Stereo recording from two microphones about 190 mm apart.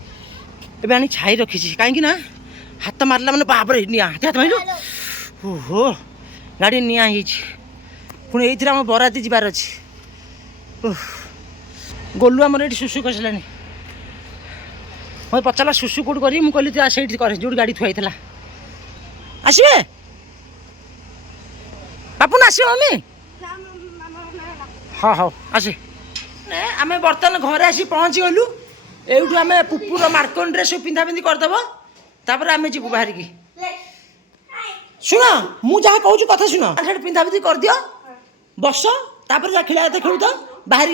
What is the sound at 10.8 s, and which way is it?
Speech, 15° right (ahead or behind).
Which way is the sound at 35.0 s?
20° right (ahead or behind).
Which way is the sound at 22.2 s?
15° right (ahead or behind).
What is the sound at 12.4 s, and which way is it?
A man's voice, 5° left (ahead or behind).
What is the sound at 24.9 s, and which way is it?
A man's voice, 15° right (ahead or behind).